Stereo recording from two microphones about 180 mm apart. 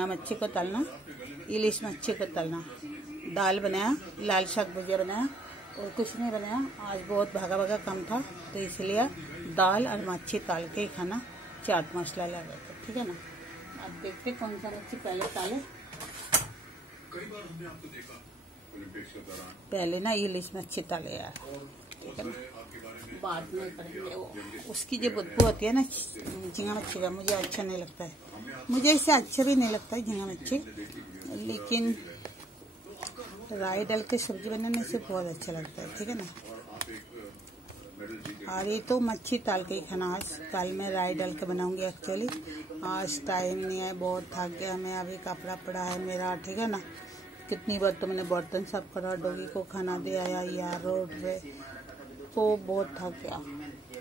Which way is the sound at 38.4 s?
15° left (ahead or behind).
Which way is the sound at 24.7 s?
5° left (ahead or behind).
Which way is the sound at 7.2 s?
5° left (ahead or behind).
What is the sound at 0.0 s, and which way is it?
A woman's voice, 5° left (ahead or behind).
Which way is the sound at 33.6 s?
15° left (ahead or behind).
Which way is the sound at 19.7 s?
10° left (ahead or behind).